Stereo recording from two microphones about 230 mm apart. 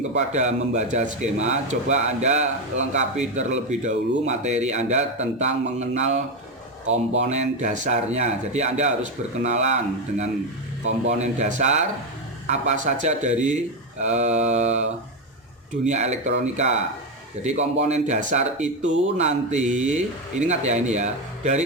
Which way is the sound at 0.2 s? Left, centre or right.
Right.